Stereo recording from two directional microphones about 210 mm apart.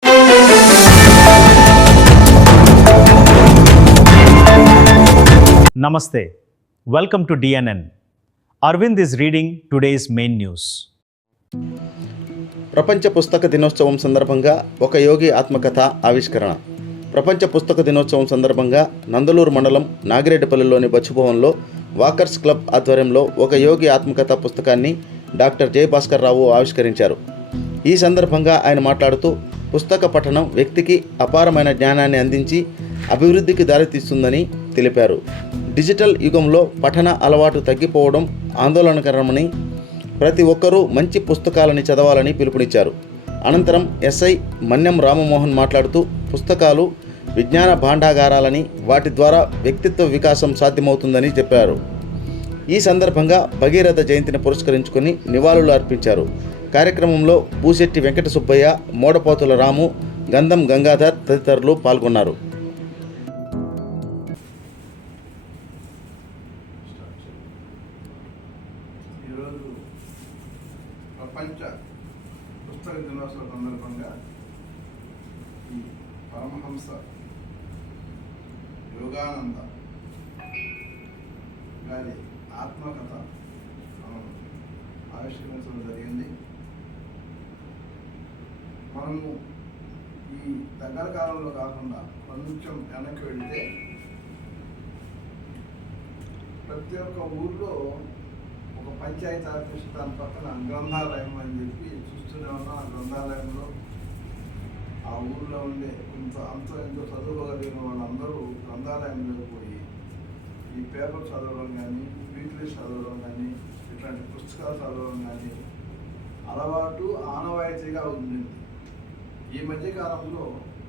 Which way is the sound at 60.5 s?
30° left (ahead or behind).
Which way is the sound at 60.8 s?
45° left (ahead or behind).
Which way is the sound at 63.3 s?
Centre (ahead or behind).